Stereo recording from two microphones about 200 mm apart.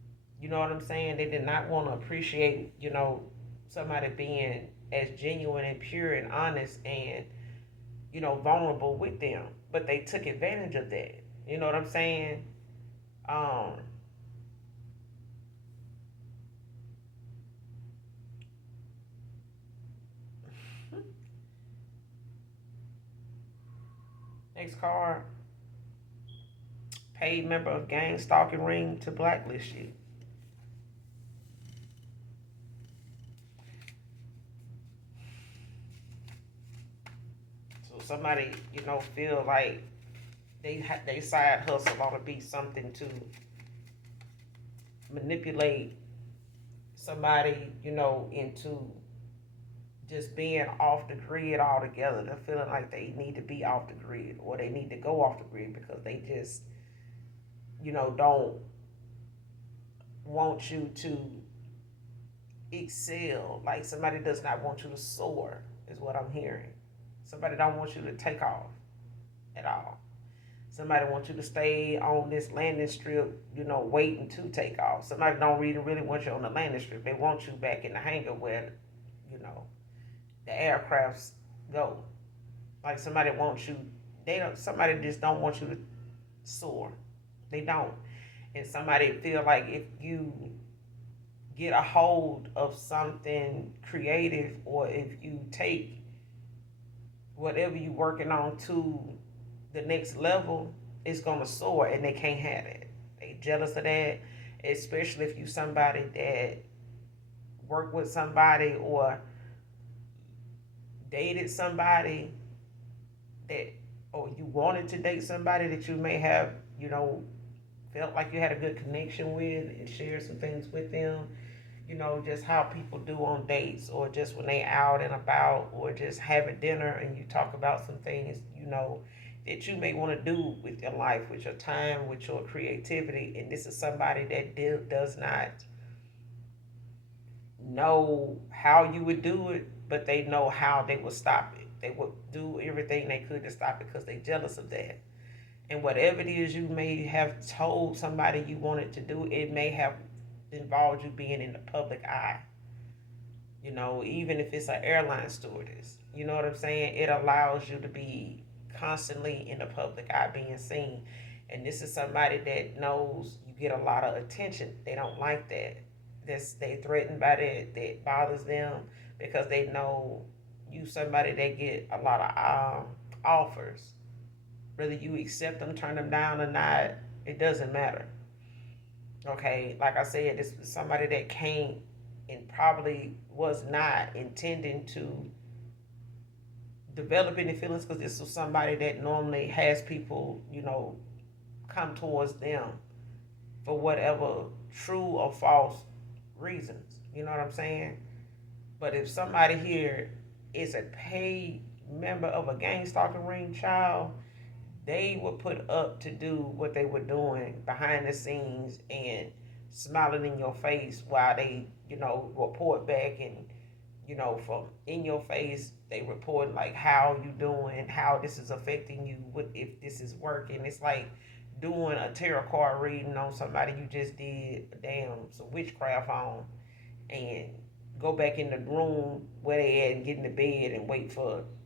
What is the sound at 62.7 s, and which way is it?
Speech, 45° left (ahead or behind).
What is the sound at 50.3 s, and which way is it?
Speech, 40° left (ahead or behind).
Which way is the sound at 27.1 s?
40° left (ahead or behind).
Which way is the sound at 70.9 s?
40° left (ahead or behind).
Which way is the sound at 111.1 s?
45° left (ahead or behind).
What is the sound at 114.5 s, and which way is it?
Speech, 35° left (ahead or behind).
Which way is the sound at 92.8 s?
40° left (ahead or behind).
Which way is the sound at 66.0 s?
40° left (ahead or behind).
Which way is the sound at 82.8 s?
40° left (ahead or behind).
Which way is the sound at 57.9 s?
35° left (ahead or behind).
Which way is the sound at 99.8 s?
40° left (ahead or behind).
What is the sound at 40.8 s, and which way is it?
Speech, 40° left (ahead or behind).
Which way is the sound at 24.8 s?
40° left (ahead or behind).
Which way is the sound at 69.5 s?
40° left (ahead or behind).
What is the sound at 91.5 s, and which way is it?
Speech, 40° left (ahead or behind).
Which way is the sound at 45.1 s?
40° left (ahead or behind).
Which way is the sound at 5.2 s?
40° left (ahead or behind).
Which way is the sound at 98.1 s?
40° left (ahead or behind).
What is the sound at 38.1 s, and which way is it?
Speech, 40° left (ahead or behind).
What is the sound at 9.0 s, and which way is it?
Speech, 40° left (ahead or behind).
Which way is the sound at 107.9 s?
40° left (ahead or behind).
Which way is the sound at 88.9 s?
40° left (ahead or behind).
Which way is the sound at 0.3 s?
35° left (ahead or behind).